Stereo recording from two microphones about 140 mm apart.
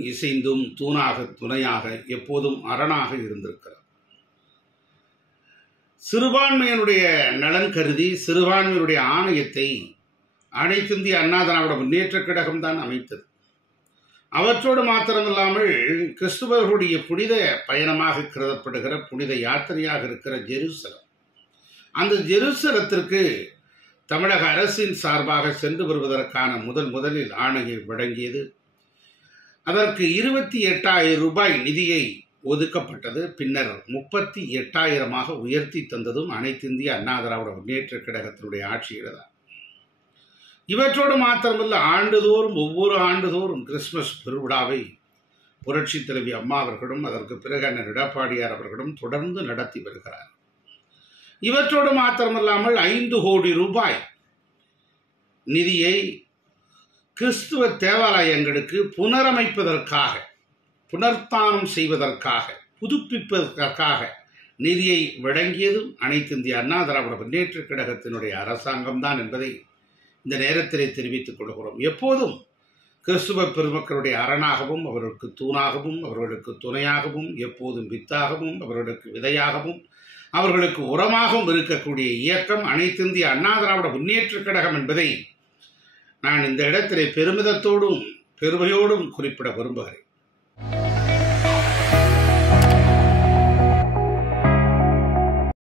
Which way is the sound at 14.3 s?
15° left (ahead or behind).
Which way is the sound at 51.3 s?
15° left (ahead or behind).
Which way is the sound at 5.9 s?
15° left (ahead or behind).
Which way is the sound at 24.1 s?
15° left (ahead or behind).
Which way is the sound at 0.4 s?
15° left (ahead or behind).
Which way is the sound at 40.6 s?
10° left (ahead or behind).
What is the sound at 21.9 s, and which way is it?
Speech, 10° left (ahead or behind).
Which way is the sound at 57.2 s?
15° left (ahead or behind).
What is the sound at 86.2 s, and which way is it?
A man's voice, 15° left (ahead or behind).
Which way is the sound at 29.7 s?
15° left (ahead or behind).